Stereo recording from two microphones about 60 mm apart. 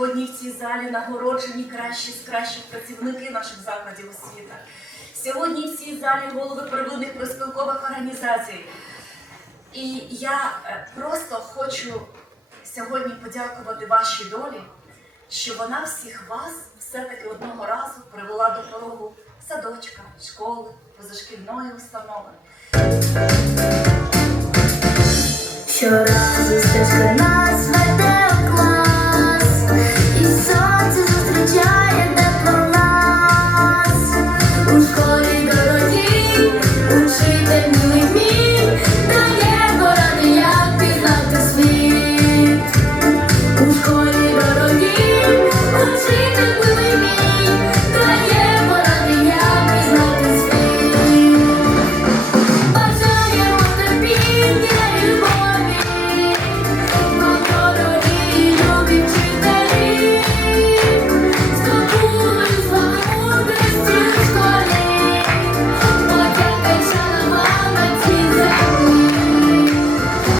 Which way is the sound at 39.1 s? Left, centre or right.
Left.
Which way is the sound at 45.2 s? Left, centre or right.
Centre.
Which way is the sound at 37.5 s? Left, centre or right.
Centre.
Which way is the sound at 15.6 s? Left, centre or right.
Centre.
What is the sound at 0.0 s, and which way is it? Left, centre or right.
A woman's voice, centre.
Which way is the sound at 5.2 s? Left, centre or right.
Centre.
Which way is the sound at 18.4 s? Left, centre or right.
Centre.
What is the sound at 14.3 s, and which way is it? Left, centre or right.
Speech, centre.